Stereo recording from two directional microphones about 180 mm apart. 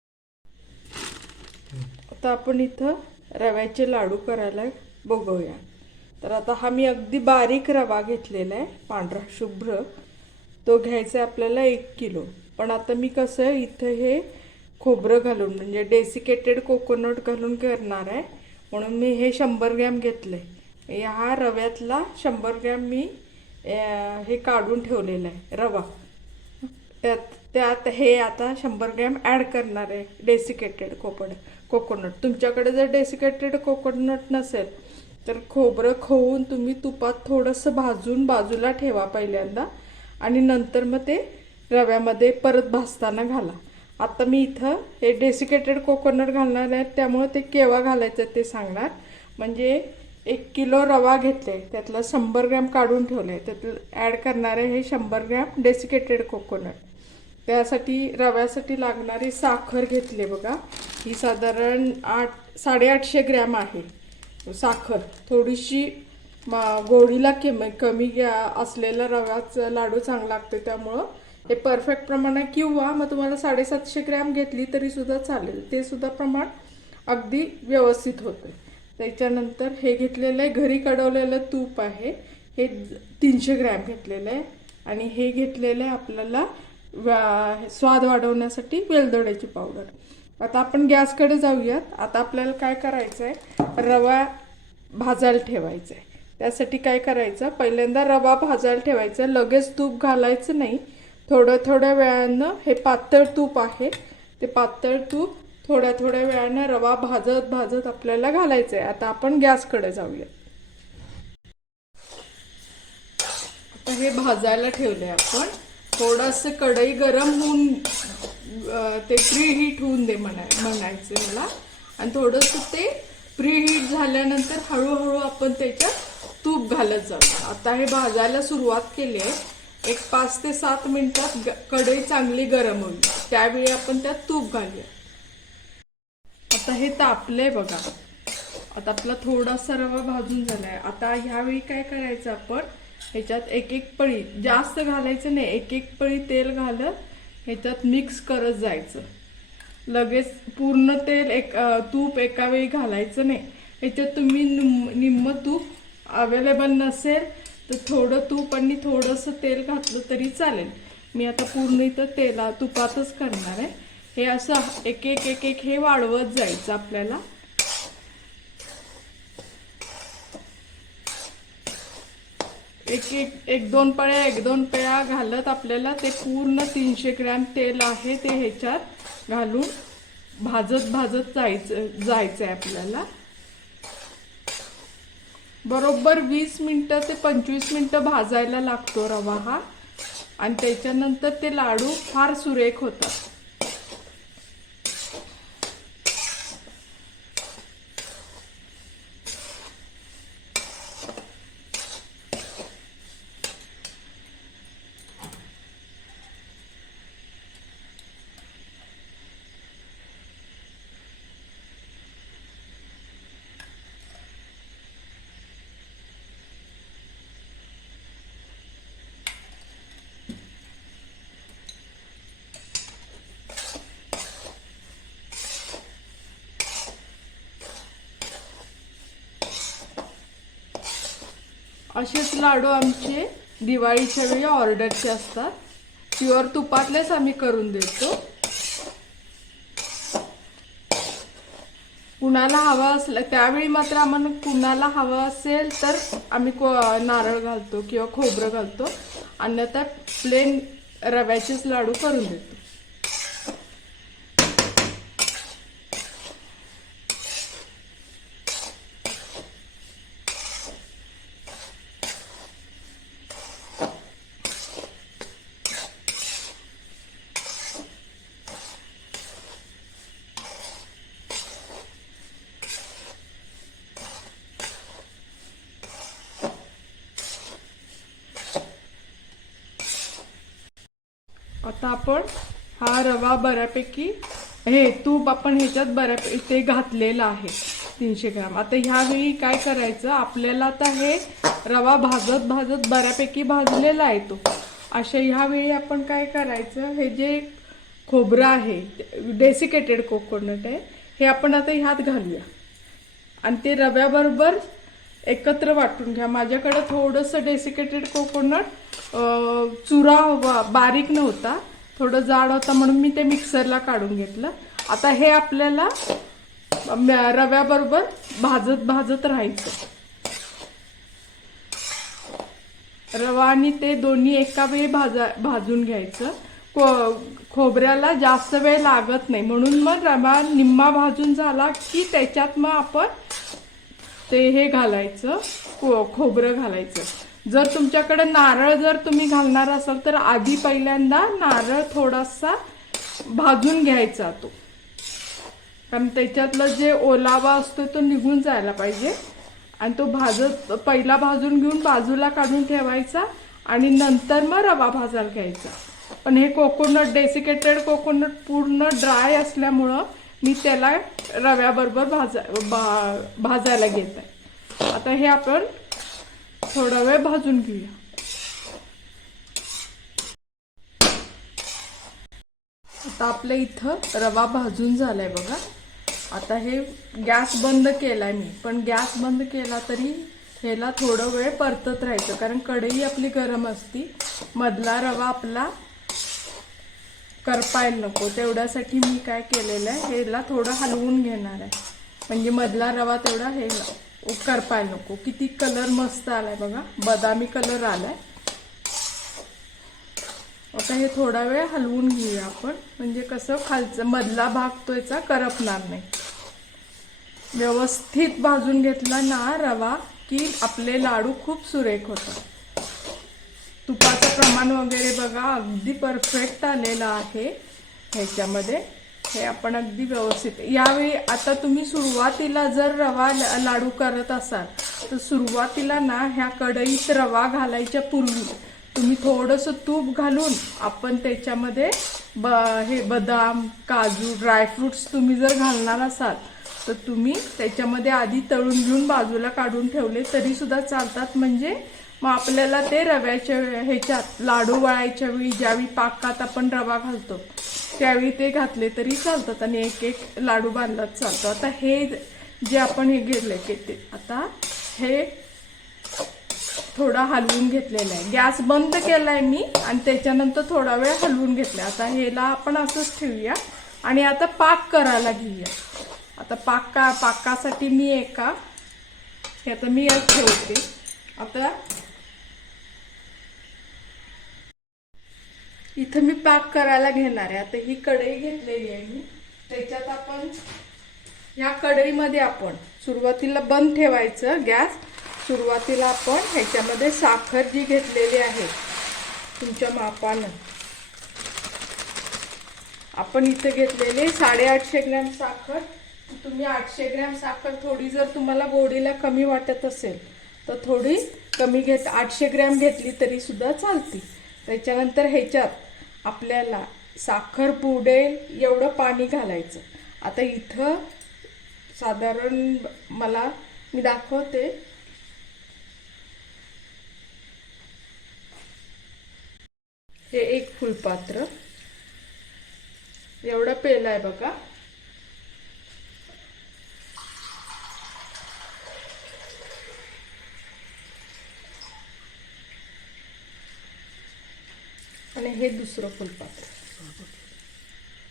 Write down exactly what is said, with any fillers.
आता आपण इथं रव्याचे लाडू करायला बघूया. तर आता हा मी अगदी बारीक रवा घेतलेला आहे, पांढरा शुभ्र. तो घ्यायचा आहे आपल्याला एक किलो. पण आता मी कसं इथं हे खोबरं घालून म्हणजे डेसिकेटेड कोकोनट घालून करणार आहे, म्हणून मी हे शंभर ग्रॅम घेतलं आहे. ह्या रव्यातला शंभर ग्रॅम मी हे काढून ठेवलेलं आहे रवा. त्यात त्यात हे आता शंभर ग्रॅम ॲड करणार आहे डेसिकेटेड कोकोनट कोकोनट तुमच्याकडे जर डेसिकेटेड कोकोनट नसेल तर खोबरं खवून तुम्ही तुपात थोडंसं भाजून बाजूला ठेवा पहिल्यांदा, आणि नंतर मग ते रव्यामध्ये परत भाजताना घाला. आता मी इथं हे डेसिकेटेड कोकोनट घालणार आहे, त्यामुळे ते केव्हा घालायचं ते सांगणार. म्हणजे एक किलो रवा घेतले, त्यातला शंभर ग्रॅम काढून ठेवले, त्यातलं ॲड करणार आहे हे शंभर ग्रॅम डेसिकेटेड कोकोनट. त्यासाठी रव्यासाठी लागणारी साखर घेतली बघा, ही साधारण आठ साडेआठशे ग्रॅम आहे साखर. थोडीशी गोडीला कमी कमी असलेला रव्याचा लाडू चांगला लागतो, त्यामुळं हे परफेक्ट प्रमाण आहे. किंवा मग तुम्हाला साडेसातशे ग्रॅम घेतली तरी सुद्धा चालेल, ते सुद्धा प्रमाण अगदी व्यवस्थित होतं. त्याच्यानंतर हे घेतलेलं आहे घरी कढवलेलं तूप आहे, हे तीनशे ग्रॅम घेतलेलं आहे. आणि हे घेतलेलं आहे आपल्याला स्वाद वाढवण्यासाठी वेलदोड्याची पावडर. आता आपण गॅसकडे जाऊयात. आता आपल्याला काय करायचं आहे, रवा भाजायला ठेवायचा आहे. त्यासाठी काय करायचं, पहिल्यांदा रवा भाजायला ठेवायचं, लगेच तूप घालायचं नाही. थोड्या थोड्या वेळानं हे पातळ तूप आहे, ते पातळ तूप थोड्या थोड्या वेळानं रवा भाजत भाजत आपल्याला घालायचं आहे. आता आपण गॅसकडे जाऊया. आता हे भाजायला ठेवले आपण. थोडंसं कढई गरम होऊन ते प्रीहीट होऊन दे म्हणाय म्हणायचं मला. आणि थोडंसं ते प्रीहीट झाल्यानंतर हळूहळू आपण त्याच्यात तूप घालत जाऊ. आता हे भाजायला सुरुवात केली आहे. एक पाच ते सात मिनिटात कढई चांगली गरम होईल, त्यावेळी आपण त्यात तूप घालूया. आता हे तापले बघा. आता आपला थोडासा रवा भाजून झालाय. आता ह्यावेळी काय करायचं, आपण ह्याच्यात एक एक पळी, जास्त घालायचं नाही, एक एक पळी तेल घालत ह्याच्यात मिक्स करत जायचं. लगेच पूर्ण तेल एक तूप एका वेळी घालायचं नाही. ह्याच्यात तुम्ही निम्म तूप अवेलेबल नसेल तर थोडं तूप आणि थोडंसं तेल घातलं तरी चालेल. मी आता पूर्ण इथं तेला तुपातच करणार आहे. हे असं एक एक एक एक हे वाढवत जायचं आपल्याला. एक एक एक दोन पळ्या एक दोन पळ्या घालत आपल्याला ते पूर्ण तीनशे ग्रॅम तेल आहे ते ह्याच्यात घालून भाजत भाजत जायचं जायचं आहे आपल्याला. बरोबर वीस मिनटं ते पंचवीस मिनटं भाजायला लागतो रवा हा, आणि त्याच्यानंतर ते लाडू फार सुरेख होतात. असेच लाडू आमचे दिवाळीच्या वेळी ऑर्डरचे असतात. प्युअर तुपातलेच आम्ही करून देतो. कुणाला हवा असलं त्यावेळी मात्र आम्हाला कुणाला हवा असेल तर आम्ही नारळ घालतो किंवा खोबरं घालतो, अन्यथा प्लेन रव्याचेच लाडू करून देतो. आता आपण हा रवा बऱ्यापैकी हे तूप आपण ह्याच्यात बऱ्यापैकी ते घातलेलं आहे तीनशे ग्राम. आता ह्यावेळी काय करायचं, आपल्याला आता हे रवा भाजत भाजत बऱ्यापैकी भाजलेला आहे तो. अशा ह्यावेळी आपण काय करायचं, हे जे खोबरं आहे डेसिकेटेड कोकोनट आहे हे आपण आता ह्यात घालूया आणि ते रव्याबरोबर एकत्र वाटून घ्या. माझ्याकडे थोडंसं डेसिकेटेड कोकोनट चुरा हवा, बारीक नव्हता, थोडं जाड होता म्हणून मी ते मिक्सरला काढून घेतलं. आता हे आपल्याला रव्याबरोबर भाजत भाजत राहायचं. रवा आणि ते दोन्ही एका वेळी भाजा भाजून घ्यायचं. को खोबऱ्याला जास्त वेळ लागत नाही म्हणून मग रवा निम्मा भाजून झाला की त्याच्यात मग आपण ते हे घालायचं, खो खोबरं घालायचं. जर तुमच्याकडे नारळ जर तुम्ही घालणार असाल तर आधी पहिल्यांदा नारळ थोडासा भाजून घ्यायचा तो, कारण त्याच्यातलं जे ओलावा असतो तो निघून जायला पाहिजे. आणि तो भाजत पहिला भाजून घेऊन बाजूला काढून ठेवायचा आणि नंतर मग रवा भाजायला घ्यायचा. पण हे कोकोनट डेसिकेटेड कोकोनट पूर्ण ड्राय असल्यामुळं मी त्याला रव्याबरोबर भाजा भा भाजायला घेत आहे. आता हे आपण थोडा वेळ भाजून घेऊया. आता आपल्या इथं रवा भाजून झालाय बघा. आता हे गॅस बंद केलाय मी, पण गॅस बंद केला तरी ह्याला थोडं वेळ परतत राहायचं कारण कढई आपली गरम असती. मधला रवा आपला करपायला नको तेवढ्यासाठी मी काय केलेलं आहे, ह्याला थोडं हलवून घेणार आहे म्हणजे मधला रवा तेवढा हे करपायला नको. किती कलर मस्त आलाय बघा, बदामी कलर आलाय. आता हे थोडा वेळ हलवून घेऊया आपण म्हणजे कसं खालचा मधला भाग तो याचा करपणार नाही. व्यवस्थित भाजून घेतला ना रवा की आपले लाडू खूप सुरेख होतात. तुपाचं प्रमाण वगैरे बघा अगदी परफेक्ट आलेलं आहे ह्याच्यामध्ये. हे आपण अगदी व्यवस्थित यावेळी आता तुम्ही सुरुवातीला जर रवा लाडू करत असाल तर सुरुवातीला ना ह्या कढईत रवा घालायच्या पूर्वी तुम्ही थोडंसं तूप घालून आपण त्याच्यामध्ये ब हे बदाम काजू ड्रायफ्रुट्स तुम्ही जर घालणार असाल तर तुम्ही त्याच्यामध्ये आधी तळून घेऊन बाजूला काढून ठेवले तरी सुद्धा चालतात. म्हणजे मग आपल्याला ते रव्याच्या ह्याच्यात लाडू वळायच्या वेळी ज्यावेळी पाकात आपण रवा घालतो त्यावेळी ते घातले तरी चालतात आणि एक एक लाडू बांधलाच चालतो. आता हे जे आपण हे घेतले की ते आता हे थोडा हलवून घेतलेला आहे. गॅस बंद केलाय मी आणि त्याच्यानंतर थोडा वेळ हलवून घेतला. आता ह्याला आपण असंच ठेवूया आणि आता पाक करायला घेऊया. आता पाका पाकासाठी मी एका हे आता मी एक ठेवते. आता इथं मी पाक करायला घेणार आहे. आता ही कढई घेतलेली आहे मी, त्याच्यात आपण ह्या कढईमध्ये आपण सुरुवातीला बंद ठेवायचं गॅस. सुरुवातीला आपण ह्याच्यामध्ये साखर जी घेतलेली आहे तुमच्या मापानं, आपण इथं घेतलेले साडेआठशे ग्रॅम साखर. तुम्ही आठशे ग्रॅम साखर थोडी जर तुम्हाला गोडीला कमी वाटत असेल तर थोडी कमी घेत आठशे ग्रॅम घेतली तरी सुद्धा चालते. त्याच्यानंतर ह्याच्यात आपल्याला साखर बुडेल एवढं पाणी घालायचं. आता इथं साधारण मला मी दाखवते, हे एक फुलपात्र एवढं पेलं आहे बघा. आणि हे दुसरं फुलपात्र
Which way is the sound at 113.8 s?
35° left (ahead or behind).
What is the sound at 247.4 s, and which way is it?
A woman's voice, 30° left (ahead or behind).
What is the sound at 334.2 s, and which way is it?
A woman's voice, 30° left (ahead or behind).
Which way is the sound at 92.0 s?
35° right (ahead or behind).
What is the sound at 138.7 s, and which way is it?
Speech, 40° left (ahead or behind).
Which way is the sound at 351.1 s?
20° left (ahead or behind).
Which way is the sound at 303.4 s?
30° left (ahead or behind).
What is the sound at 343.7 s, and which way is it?
Speech, 30° left (ahead or behind).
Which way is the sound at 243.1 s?
20° left (ahead or behind).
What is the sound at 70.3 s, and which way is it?
A woman's voice, 20° right (ahead or behind).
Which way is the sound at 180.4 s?
35° left (ahead or behind).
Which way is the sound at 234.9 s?
15° left (ahead or behind).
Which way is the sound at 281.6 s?
30° left (ahead or behind).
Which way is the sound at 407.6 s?
15° left (ahead or behind).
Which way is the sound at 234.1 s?
35° left (ahead or behind).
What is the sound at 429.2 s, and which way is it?
A woman's voice, 15° left (ahead or behind).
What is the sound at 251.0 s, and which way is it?
A woman's voice, 25° left (ahead or behind).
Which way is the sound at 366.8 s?
35° left (ahead or behind).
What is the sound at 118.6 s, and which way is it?
Speech, 25° left (ahead or behind).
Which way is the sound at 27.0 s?
45° right (ahead or behind).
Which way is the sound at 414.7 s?
15° left (ahead or behind).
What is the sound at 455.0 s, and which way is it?
Speech, 10° left (ahead or behind).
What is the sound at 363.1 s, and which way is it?
Speech, 25° left (ahead or behind).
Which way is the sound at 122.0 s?
20° left (ahead or behind).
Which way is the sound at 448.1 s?
15° left (ahead or behind).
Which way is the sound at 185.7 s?
35° left (ahead or behind).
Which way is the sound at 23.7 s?
35° right (ahead or behind).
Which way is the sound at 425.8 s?
15° left (ahead or behind).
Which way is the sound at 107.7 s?
35° right (ahead or behind).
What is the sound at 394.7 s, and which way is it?
Speech, 20° left (ahead or behind).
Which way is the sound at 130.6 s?
30° left (ahead or behind).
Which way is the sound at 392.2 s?
15° left (ahead or behind).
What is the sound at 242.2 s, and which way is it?
Speech, 30° left (ahead or behind).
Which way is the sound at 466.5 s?
20° left (ahead or behind).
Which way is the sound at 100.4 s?
35° right (ahead or behind).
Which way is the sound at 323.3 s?
20° left (ahead or behind).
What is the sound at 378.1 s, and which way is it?
Speech, 20° left (ahead or behind).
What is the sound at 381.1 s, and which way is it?
Speech, 15° left (ahead or behind).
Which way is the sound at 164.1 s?
35° left (ahead or behind).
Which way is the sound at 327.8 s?
20° left (ahead or behind).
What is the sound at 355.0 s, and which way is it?
Speech, 30° left (ahead or behind).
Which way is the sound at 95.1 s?
20° right (ahead or behind).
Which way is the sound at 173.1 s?
35° left (ahead or behind).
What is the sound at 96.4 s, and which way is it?
A woman's voice, 35° right (ahead or behind).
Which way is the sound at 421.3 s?
20° left (ahead or behind).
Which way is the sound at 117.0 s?
20° left (ahead or behind).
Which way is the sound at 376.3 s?
15° left (ahead or behind).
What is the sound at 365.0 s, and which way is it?
Speech, 25° left (ahead or behind).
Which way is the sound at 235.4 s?
30° left (ahead or behind).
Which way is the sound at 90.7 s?
25° right (ahead or behind).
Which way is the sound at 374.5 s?
20° left (ahead or behind).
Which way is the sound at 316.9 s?
20° left (ahead or behind).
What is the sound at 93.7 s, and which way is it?
A woman's voice, 40° right (ahead or behind).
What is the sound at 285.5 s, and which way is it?
Speech, 35° left (ahead or behind).